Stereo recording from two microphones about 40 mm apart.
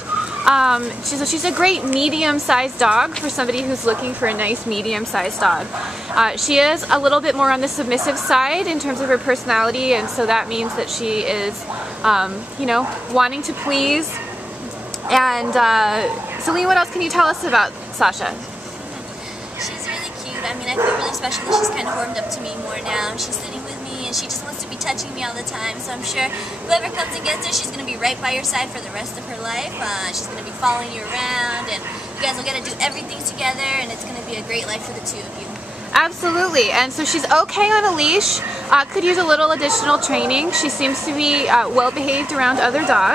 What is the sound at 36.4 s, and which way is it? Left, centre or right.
A woman's voice, centre.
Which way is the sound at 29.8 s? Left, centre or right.
Centre.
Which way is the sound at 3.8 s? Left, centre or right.
Right.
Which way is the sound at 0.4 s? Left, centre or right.
Centre.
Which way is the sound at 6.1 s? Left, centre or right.
Centre.